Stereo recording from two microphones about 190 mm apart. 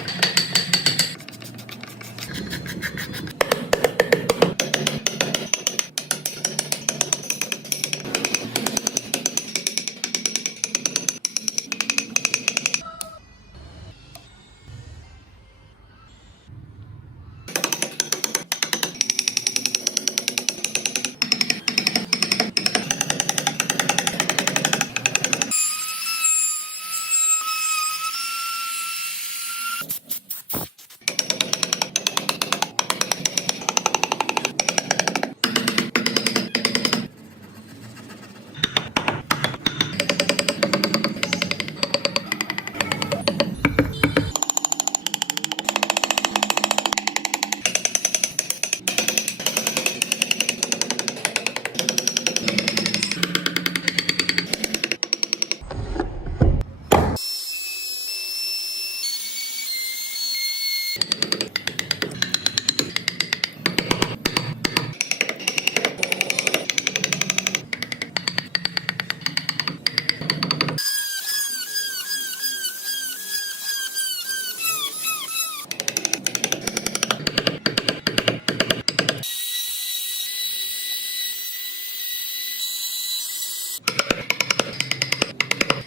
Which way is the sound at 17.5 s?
5° left (ahead or behind).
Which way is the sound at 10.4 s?
Centre (ahead or behind).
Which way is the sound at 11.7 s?
15° left (ahead or behind).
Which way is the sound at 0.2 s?
5° left (ahead or behind).